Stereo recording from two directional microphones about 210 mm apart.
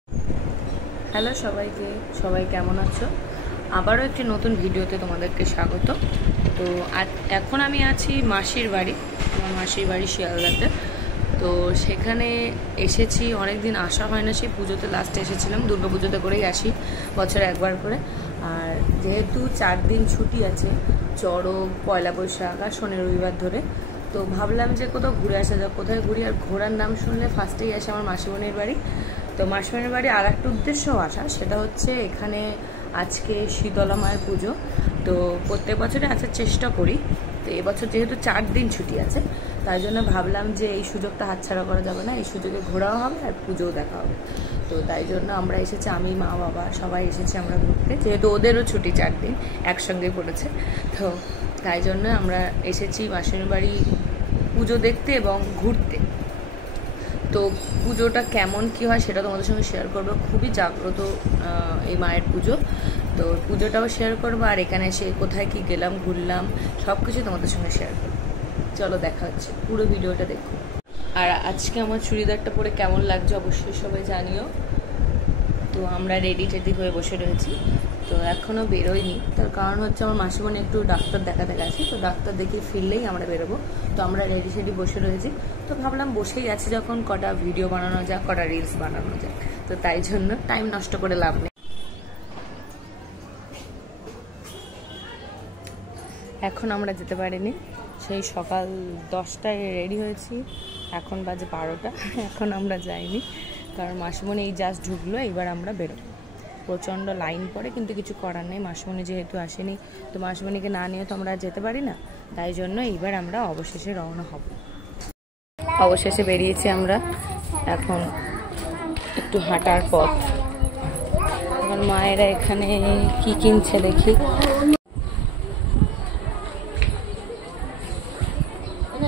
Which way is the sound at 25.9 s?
15° left (ahead or behind).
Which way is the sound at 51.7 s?
15° left (ahead or behind).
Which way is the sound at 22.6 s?
15° left (ahead or behind).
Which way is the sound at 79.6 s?
15° left (ahead or behind).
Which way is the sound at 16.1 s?
15° left (ahead or behind).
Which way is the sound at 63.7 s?
15° left (ahead or behind).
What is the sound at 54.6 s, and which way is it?
Speech, 15° left (ahead or behind).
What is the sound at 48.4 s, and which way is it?
Speech, 15° left (ahead or behind).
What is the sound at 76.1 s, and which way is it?
Speech, 15° left (ahead or behind).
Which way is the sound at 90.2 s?
15° left (ahead or behind).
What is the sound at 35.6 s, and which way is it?
A woman's voice, 20° left (ahead or behind).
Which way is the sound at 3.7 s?
15° left (ahead or behind).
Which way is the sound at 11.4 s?
15° left (ahead or behind).